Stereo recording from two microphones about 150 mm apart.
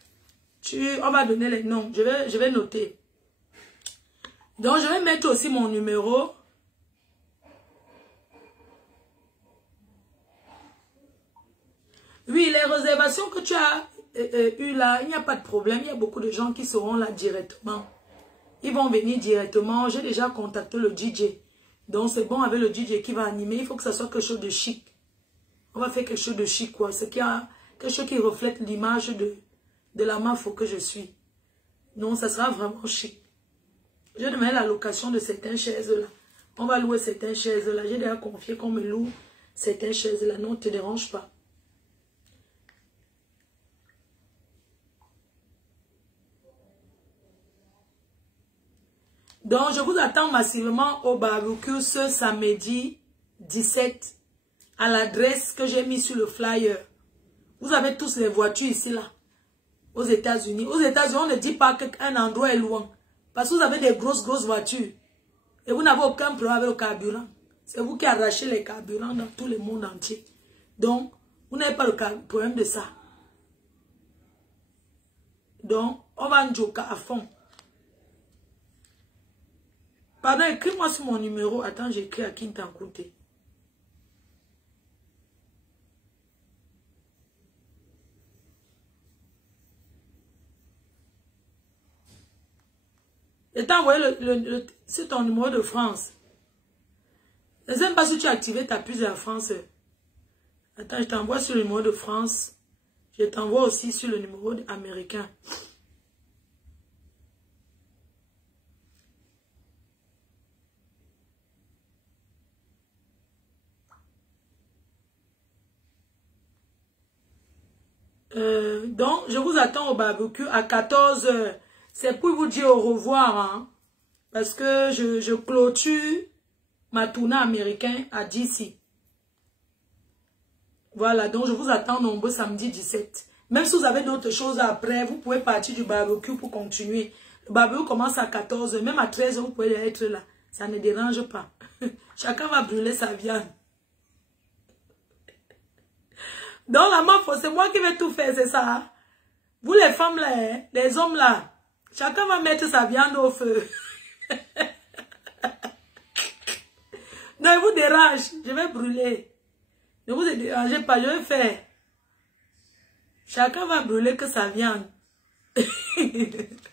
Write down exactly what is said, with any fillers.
Tu, on va donner les noms. Je vais, je vais noter. Donc, je vais mettre aussi mon numéro. Oui, les réservations que tu as euh, euh, eues là, il n'y a pas de problème. Il y a beaucoup de gens qui seront là directement. Ils vont venir directement. J'ai déjà contacté le D J. Donc, c'est bon avec le D J qui va animer. Il faut que ça soit quelque chose de chic. On va faire quelque chose de chic, quoi. C'est qu'il y a quelque chose qui reflète l'image de, de la mafia que je suis. Donc, ça sera vraiment chic. Je demande la location de certaines chaises-là. On va louer certaines chaises-là. J'ai déjà confié qu'on me loue certaines chaises-là. Non, ne te dérange pas. Donc, je vous attends massivement au barbecue ce samedi dix-sept à l'adresse que j'ai mis sur le flyer. Vous avez tous les voitures ici, là, aux États-Unis. Aux États-Unis, on ne dit pas qu'un endroit est loin. Parce que vous avez des grosses, grosses voitures. Et vous n'avez aucun problème avec le carburant. C'est vous qui arrachez les carburants dans tout le monde entier. Donc, vous n'avez pas le problème de ça. Donc, on va en joker à fond. Pardon, écris-moi sur mon numéro. Attends, j'écris à Kintankoute. Je t'ai envoyé le, le, le, c'est ton numéro de France. Je ne sais pas si tu as activé ta puce de la France. Attends, je t'envoie sur le numéro de France. Je t'envoie aussi sur le numéro américain. Euh, donc, je vous attends au barbecue à quatorze heures. C'est pour vous dire au revoir, hein, parce que je, je clôture ma tournée américaine à D C. Voilà, donc je vous attends nombreux samedi dix-sept. Même si vous avez d'autres choses après, vous pouvez partir du barbecue pour continuer. Le barbecue commence à quatorze heures, même à treize heures, vous pouvez être là. Ça ne dérange pas. Chacun va brûler sa viande. Donc la mafia, c'est moi qui vais tout faire, c'est ça. Hein? Vous les femmes là, hein? Les hommes là, chacun va mettre sa viande au feu. Ne vous dérange, je vais brûler. Ne vous dérangez pas, je vais faire. Chacun va brûler que sa viande.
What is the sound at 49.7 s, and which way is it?
A woman's voice, 15° left (ahead or behind).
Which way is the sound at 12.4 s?
25° left (ahead or behind).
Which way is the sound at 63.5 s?
20° left (ahead or behind).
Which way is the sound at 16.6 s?
20° left (ahead or behind).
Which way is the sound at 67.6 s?
15° left (ahead or behind).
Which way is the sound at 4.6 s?
15° left (ahead or behind).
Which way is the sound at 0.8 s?
15° left (ahead or behind).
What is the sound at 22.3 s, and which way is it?
A man's voice, 15° left (ahead or behind).